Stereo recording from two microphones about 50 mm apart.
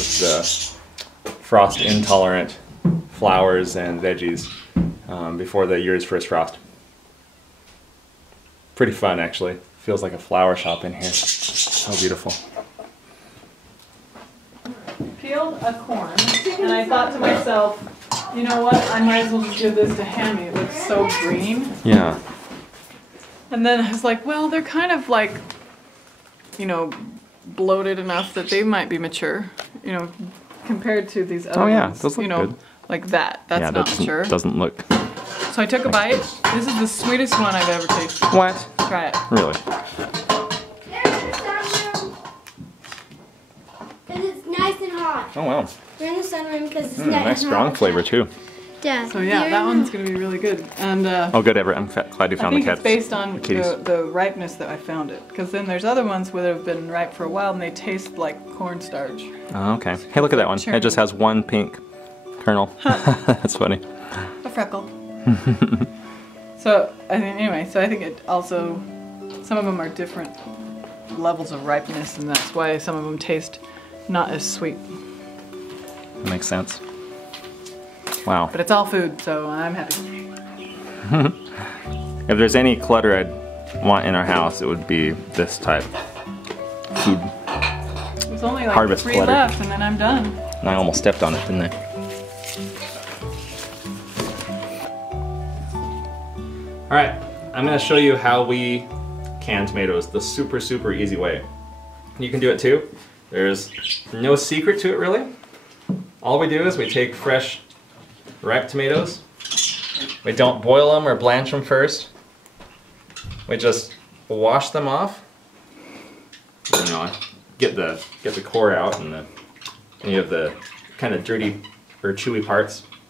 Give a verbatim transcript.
the frost intolerant flowers and veggies um, before the year's first frost. Pretty fun, actually. Feels like a flower shop in here. So beautiful. Peeled a corn, and I thought to myself, you know what, I might as well just give this to Hammy. It looks so green. Yeah. And then I was like, well, they're kind of like, you know, bloated enough that they might be mature, you know, compared to these other ones. Oh yeah, ones, those look you know, good. Like that. That's yeah, not that mature. Doesn't look. So I took a bite. This is the sweetest one I've ever tasted. What? Try it. Really? It's nice and hot. Oh wow. We're in the sunroom because it's mm, nice, nice strong hot. Flavor too. Yeah. So yeah, that one's gonna be really good. And uh, oh, good, Everett. I'm glad you found the cats. I think it's based on the, the ripeness that I found it. Because then there's other ones where they've been ripe for a while and they taste like cornstarch. Oh, okay. Hey, look at that one. Churn. It just has one pink kernel. That's funny. A freckle. So I mean, anyway, so I think it also, some of them are different levels of ripeness, and that's why some of them taste not as sweet. That makes sense. Wow. But it's all food, so I'm happy. If there's any clutter I'd want in our house, it would be this type. Food. There's only like Harvest three clutter. left, and then I'm done. And I almost stepped on it, didn't I? All right, I'm gonna show you how we can tomatoes the super, super easy way. You can do it too. There's no secret to it really. All we do is we take fresh, ripe tomatoes. We don't boil them or blanch them first. We just wash them off. You know, get the get the core out and the any of the kind of dirty or chewy parts.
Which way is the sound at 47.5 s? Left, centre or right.
Left.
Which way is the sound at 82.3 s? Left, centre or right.
Left.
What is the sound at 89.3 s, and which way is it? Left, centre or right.
Speech, right.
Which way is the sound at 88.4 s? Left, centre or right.
Centre.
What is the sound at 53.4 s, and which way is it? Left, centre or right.
Speech, left.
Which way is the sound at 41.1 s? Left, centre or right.
Centre.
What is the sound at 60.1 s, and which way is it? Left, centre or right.
Speech, left.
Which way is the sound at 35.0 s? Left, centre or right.
Right.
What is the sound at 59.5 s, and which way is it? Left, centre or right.
Speech, left.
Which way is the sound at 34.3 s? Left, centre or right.
Left.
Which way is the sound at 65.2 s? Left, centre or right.
Left.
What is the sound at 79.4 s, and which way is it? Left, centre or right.
Speech, right.